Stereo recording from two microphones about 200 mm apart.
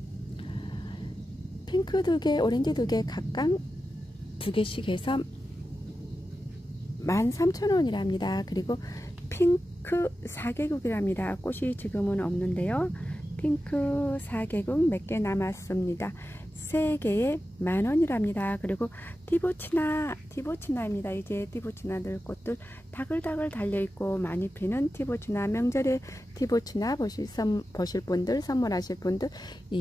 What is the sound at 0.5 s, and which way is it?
Vehicle, 25° left (ahead or behind).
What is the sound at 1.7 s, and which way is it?
A woman's voice, 20° left (ahead or behind).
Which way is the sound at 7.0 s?
15° left (ahead or behind).